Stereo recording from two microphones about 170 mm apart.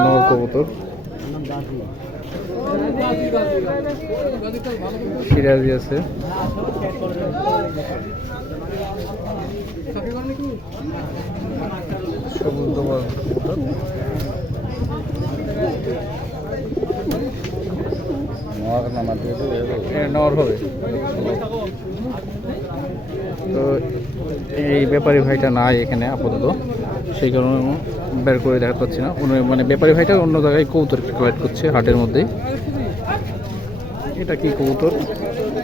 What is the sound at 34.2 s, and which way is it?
Speech, 20° left (ahead or behind).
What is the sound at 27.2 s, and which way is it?
Speech, 30° left (ahead or behind).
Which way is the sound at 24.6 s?
10° left (ahead or behind).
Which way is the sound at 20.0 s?
20° left (ahead or behind).